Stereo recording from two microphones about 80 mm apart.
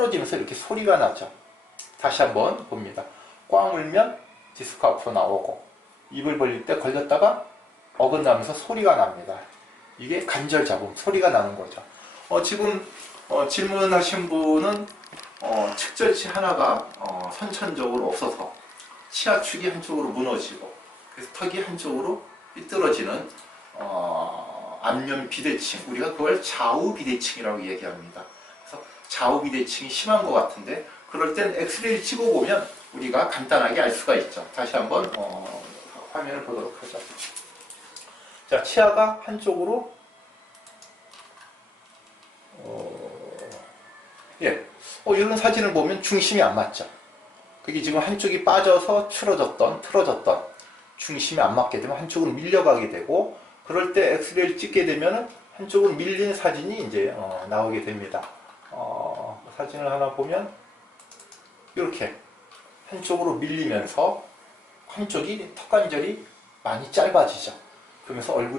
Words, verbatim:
떨어지면서 이렇게 소리가 나죠. 다시 한번 봅니다. 꽝 울면 디스크 앞으로 나오고, 입을 벌릴 때 걸렸다가 어긋나면서 소리가 납니다. 이게 관절 잡음, 소리가 나는 거죠. 어, 지금 어, 질문하신 분은 어, 측절치 하나가 어, 선천적으로 없어서 치아축이 한쪽으로 무너지고, 그래서 턱이 한쪽으로 삐뚤어지는 어, 안면 비대칭, 우리가 그걸 좌우 비대칭이라고 얘기합니다. 그래서 좌우 비대칭이 심한 것 같은데, 그럴 땐 엑스레이를 찍어보면 우리가 간단하게 알 수가 있죠. 다시 한번 어, 화면을 보도록 하죠. 자, 치아가 한쪽으로 어, 예, 어, 이런 사진을 보면 중심이 안 맞죠. 그게 지금 한쪽이 빠져서 틀어졌던, 틀어졌던 중심이 안 맞게 되면 한쪽으로 밀려가게 되고, 그럴 때 엑스레이를 찍게 되면 한쪽으로 밀린 사진이 이제 어, 나오게 됩니다. 어, 사진을 하나 보면 이렇게 한쪽으로 밀리면서 한쪽이 턱관절이 많이 짧아지죠. 그러면서 얼굴이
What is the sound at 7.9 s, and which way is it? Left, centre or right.
Speech, right.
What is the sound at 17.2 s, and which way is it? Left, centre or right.
Speech, centre.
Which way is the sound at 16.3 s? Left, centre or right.
Centre.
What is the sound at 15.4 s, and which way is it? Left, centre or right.
Speech, centre.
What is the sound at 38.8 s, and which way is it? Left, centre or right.
Speech, centre.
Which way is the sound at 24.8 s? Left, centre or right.
Centre.